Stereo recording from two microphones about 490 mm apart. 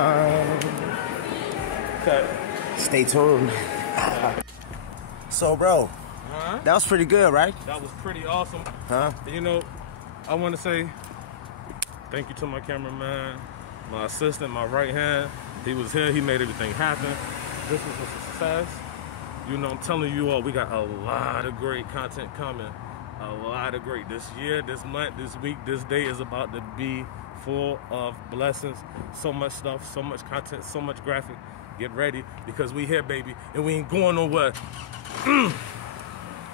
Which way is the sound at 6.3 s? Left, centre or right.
Right.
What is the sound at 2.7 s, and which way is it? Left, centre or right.
Speech, right.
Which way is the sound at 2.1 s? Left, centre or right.
Right.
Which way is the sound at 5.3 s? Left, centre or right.
Right.